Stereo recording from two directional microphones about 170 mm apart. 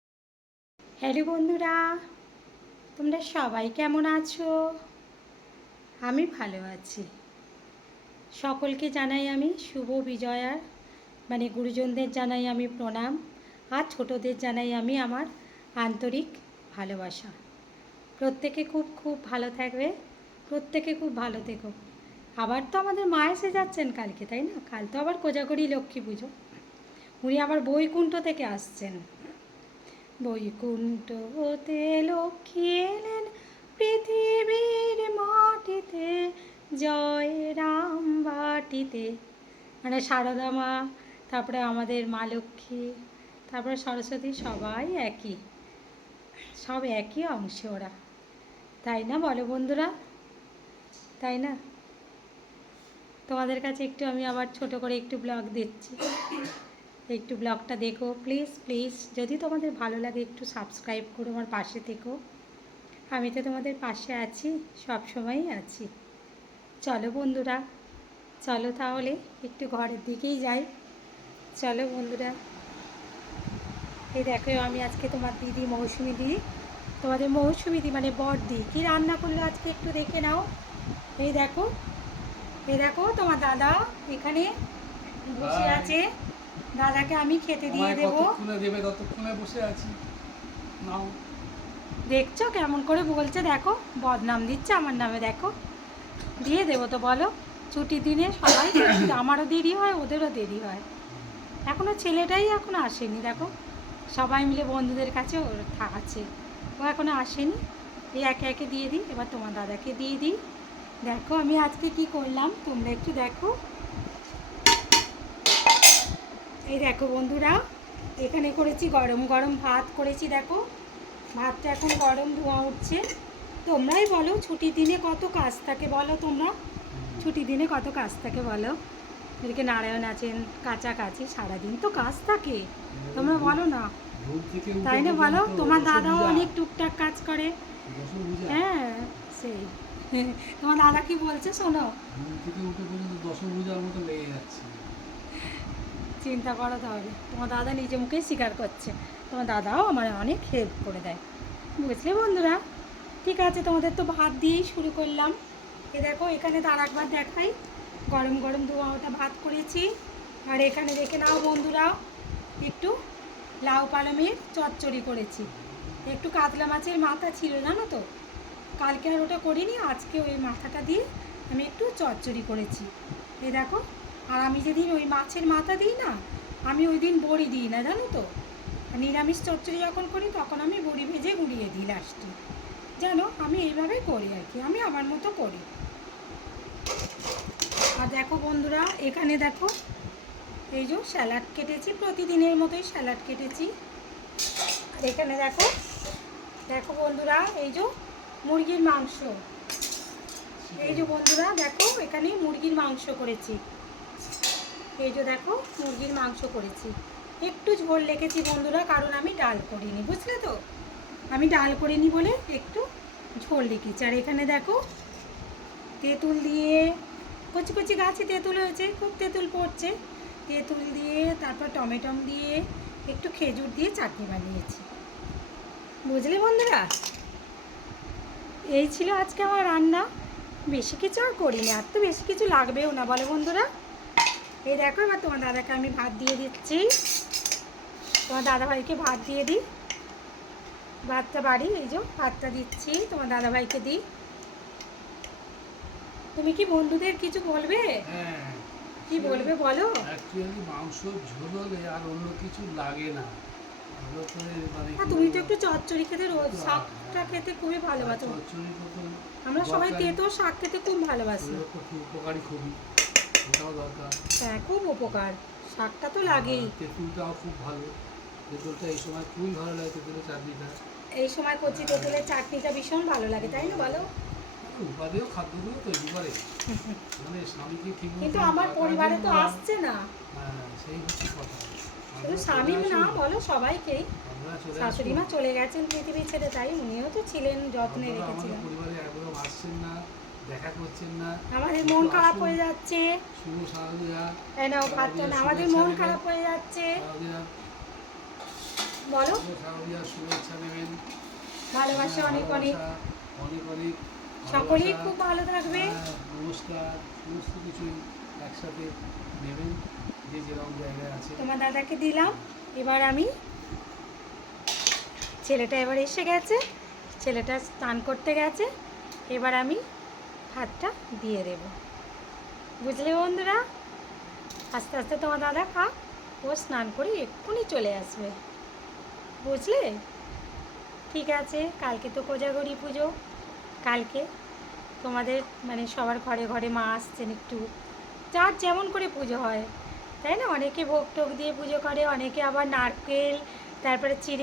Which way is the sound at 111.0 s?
15° left (ahead or behind).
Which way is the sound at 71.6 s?
10° left (ahead or behind).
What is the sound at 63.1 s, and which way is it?
A woman's voice, 5° left (ahead or behind).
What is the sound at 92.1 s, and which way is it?
Speech, 5° left (ahead or behind).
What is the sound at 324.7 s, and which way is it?
A woman's voice, 5° left (ahead or behind).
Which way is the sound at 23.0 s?
5° left (ahead or behind).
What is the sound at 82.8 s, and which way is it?
Speech, 75° left (ahead or behind).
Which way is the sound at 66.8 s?
5° left (ahead or behind).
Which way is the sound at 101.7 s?
5° left (ahead or behind).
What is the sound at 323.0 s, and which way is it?
A woman's voice, 5° left (ahead or behind).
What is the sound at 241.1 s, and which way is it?
Speech, 10° left (ahead or behind).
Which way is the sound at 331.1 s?
5° left (ahead or behind).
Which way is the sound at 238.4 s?
10° left (ahead or behind).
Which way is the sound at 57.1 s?
5° left (ahead or behind).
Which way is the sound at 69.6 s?
20° left (ahead or behind).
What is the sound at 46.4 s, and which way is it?
A woman's voice, 5° left (ahead or behind).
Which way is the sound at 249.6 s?
70° left (ahead or behind).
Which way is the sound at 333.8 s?
5° left (ahead or behind).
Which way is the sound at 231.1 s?
15° left (ahead or behind).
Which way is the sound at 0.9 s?
Centre (ahead or behind).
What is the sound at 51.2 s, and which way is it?
A woman's voice, centre (ahead or behind).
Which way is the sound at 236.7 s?
5° left (ahead or behind).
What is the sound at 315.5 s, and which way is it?
Speech, centre (ahead or behind).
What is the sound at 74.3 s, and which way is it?
Speech, 10° left (ahead or behind).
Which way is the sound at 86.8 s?
60° left (ahead or behind).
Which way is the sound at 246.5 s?
40° left (ahead or behind).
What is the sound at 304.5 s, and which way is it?
A woman's voice, 80° left.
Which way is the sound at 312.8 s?
25° left (ahead or behind).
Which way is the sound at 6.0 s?
Centre (ahead or behind).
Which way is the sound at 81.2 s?
35° left (ahead or behind).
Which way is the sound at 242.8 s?
70° left (ahead or behind).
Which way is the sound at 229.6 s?
5° left (ahead or behind).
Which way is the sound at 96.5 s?
5° left (ahead or behind).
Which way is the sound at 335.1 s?
Centre (ahead or behind).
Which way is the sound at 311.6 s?
55° left (ahead or behind).